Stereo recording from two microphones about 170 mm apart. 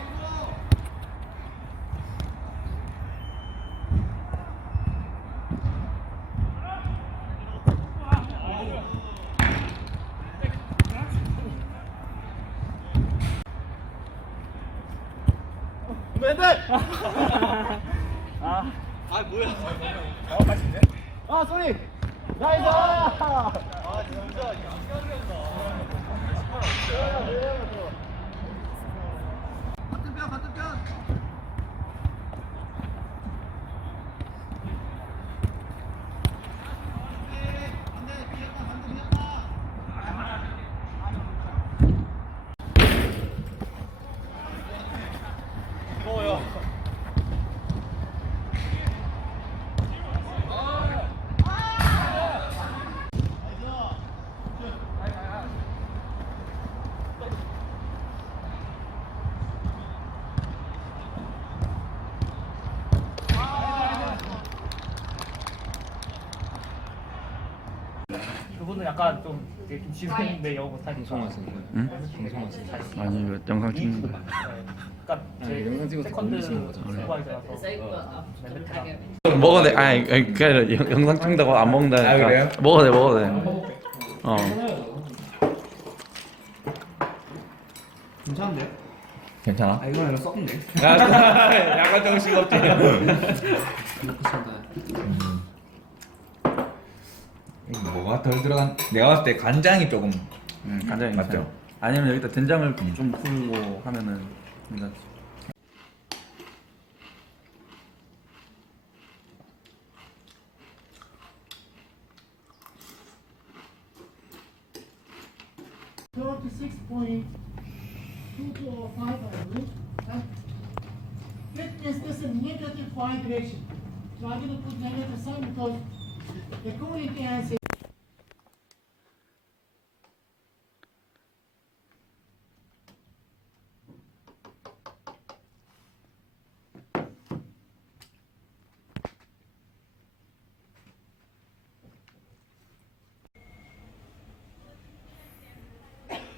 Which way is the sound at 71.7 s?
Centre (ahead or behind).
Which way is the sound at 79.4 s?
Centre (ahead or behind).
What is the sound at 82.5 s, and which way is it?
Speech, 5° left (ahead or behind).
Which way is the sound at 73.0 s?
10° right (ahead or behind).